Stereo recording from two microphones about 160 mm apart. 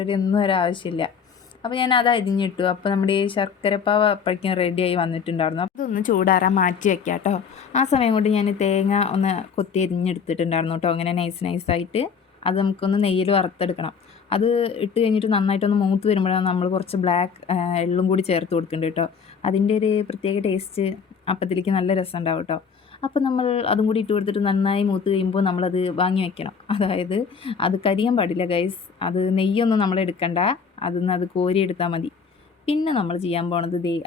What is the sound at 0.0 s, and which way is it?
Speech, 30° left (ahead or behind).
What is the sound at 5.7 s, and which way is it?
Speech, 55° left (ahead or behind).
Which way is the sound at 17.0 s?
40° left (ahead or behind).